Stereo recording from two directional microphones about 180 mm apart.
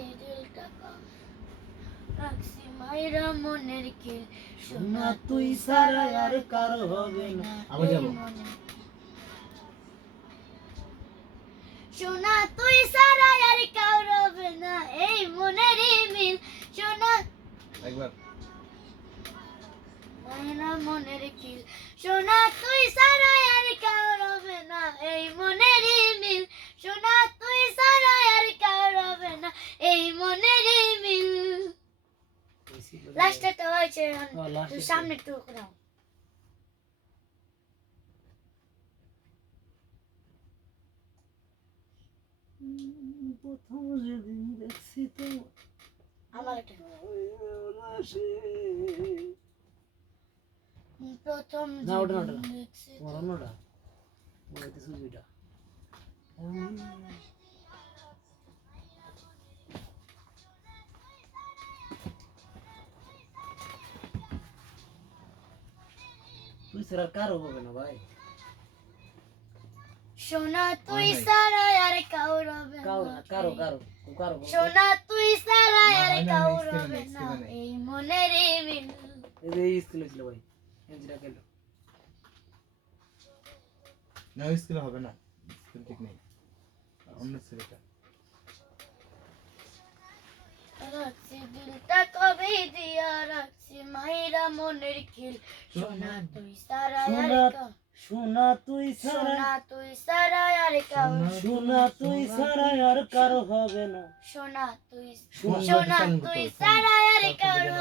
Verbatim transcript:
রাখছি মায়েরা মনের কি সোনা তুই সারা আর কারো হবে না আবার যাব সোনা তুই সারা আর কারো হবে না এই মনেরই মিল সোনা একবার মায়েরা মনের কি সোনা তুই সারা আর কারো হবে না এই মনেরই মিল সোনা তুই সারা আর কারো হবে না এই মনেরই মিল লাস্ট একটা হয়েছে তুই সামনে একটু নাও প্রথম যেদিন দেখছি তো আমার একটা প্রথম না ওটা না দেখছি তোমার ওটা বলতে সুবিধা তুই সারা কারো হবে না ভাই সোনা তুই সারা আর কারো হবে না কারো কারো কারো সোনা তুই সারা আর কারো হবে না এই মনের মিল এই স্কুলে ছিল ভাই এনজিরা গেল না স্কুলে হবে না স্কুল ঠিক নেই অন্য ছেলেটা রাখছি দিলটা কবে দিয়া রাখছি মায়েরা মনের খিল সোনা তুই সারা আর সোনা তুই সারা তুই সারা আর কারো সোনা তুই সারা আর কারো হবে না সোনা তুই সোনা তুই সারা আর কারো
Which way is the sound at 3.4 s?
10° left (ahead or behind).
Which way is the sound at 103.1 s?
40° left (ahead or behind).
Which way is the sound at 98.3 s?
40° left (ahead or behind).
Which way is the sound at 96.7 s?
10° left (ahead or behind).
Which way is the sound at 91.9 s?
10° left (ahead or behind).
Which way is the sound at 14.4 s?
5° right (ahead or behind).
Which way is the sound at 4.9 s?
30° left (ahead or behind).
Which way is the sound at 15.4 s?
Centre (ahead or behind).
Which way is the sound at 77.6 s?
15° left (ahead or behind).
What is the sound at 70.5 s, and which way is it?
Child singing, 5° left (ahead or behind).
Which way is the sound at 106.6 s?
5° left (ahead or behind).